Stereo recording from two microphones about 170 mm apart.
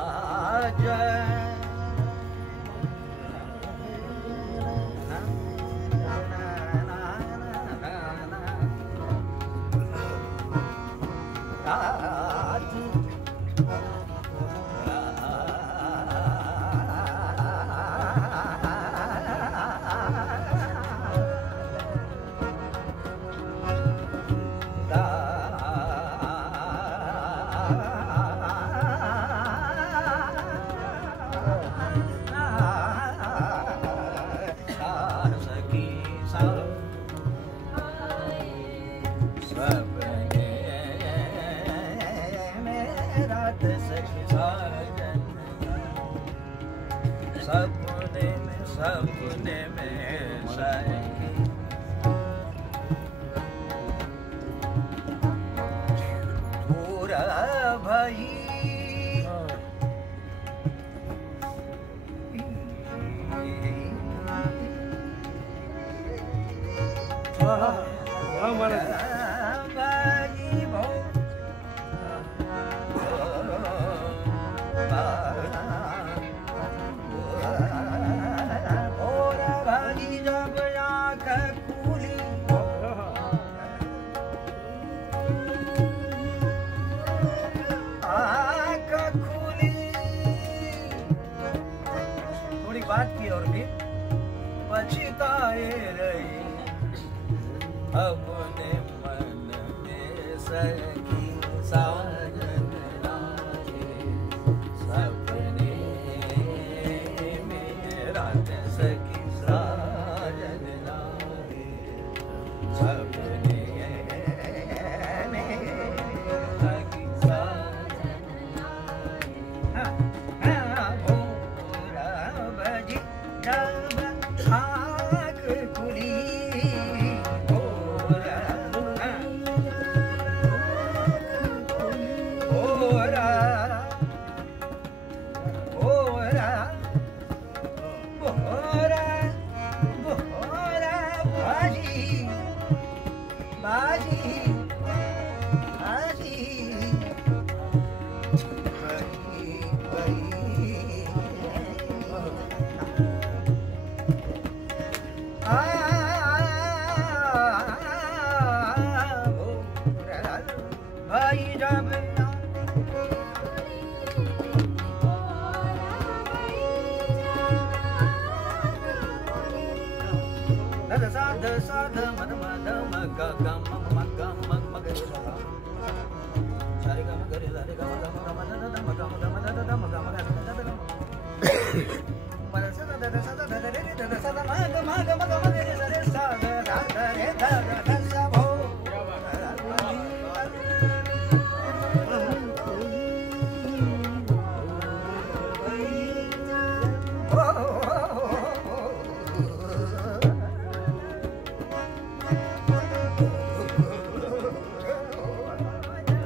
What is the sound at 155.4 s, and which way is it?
Music, 10° right (ahead or behind).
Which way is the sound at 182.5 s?
25° right (ahead or behind).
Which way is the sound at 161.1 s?
Centre (ahead or behind).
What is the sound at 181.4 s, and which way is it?
Cough, 15° left (ahead or behind).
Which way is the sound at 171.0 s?
10° right (ahead or behind).